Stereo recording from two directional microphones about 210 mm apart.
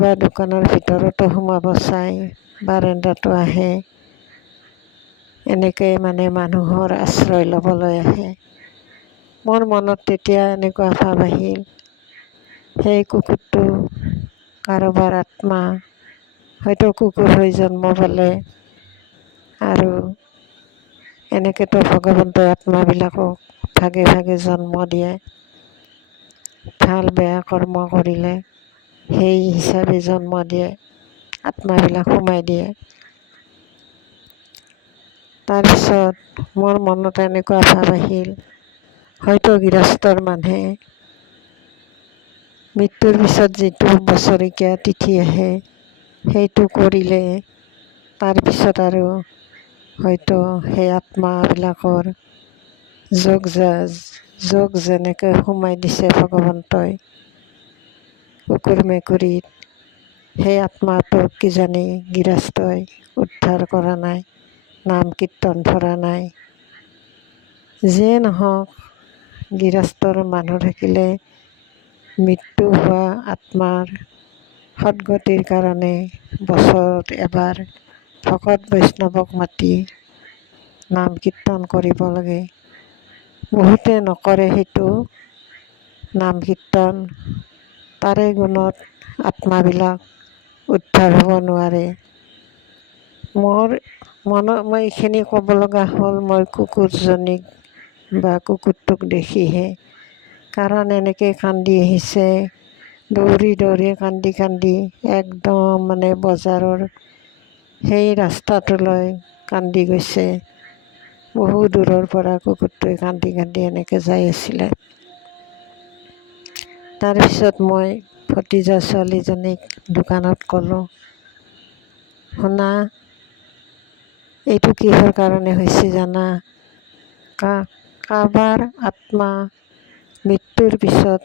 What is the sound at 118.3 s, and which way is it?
Speech, 55° left (ahead or behind).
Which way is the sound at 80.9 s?
55° left (ahead or behind).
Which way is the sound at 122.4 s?
55° left (ahead or behind).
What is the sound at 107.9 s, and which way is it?
Speech, 55° left (ahead or behind).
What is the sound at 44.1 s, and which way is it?
Speech, 55° left (ahead or behind).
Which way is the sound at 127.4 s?
60° left (ahead or behind).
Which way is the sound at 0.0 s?
55° left (ahead or behind).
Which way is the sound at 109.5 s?
60° left (ahead or behind).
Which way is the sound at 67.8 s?
55° left (ahead or behind).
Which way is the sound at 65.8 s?
55° left (ahead or behind).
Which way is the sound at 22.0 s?
60° left (ahead or behind).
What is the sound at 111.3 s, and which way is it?
Speech, 60° left (ahead or behind).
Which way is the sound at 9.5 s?
60° left (ahead or behind).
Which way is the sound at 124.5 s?
60° left (ahead or behind).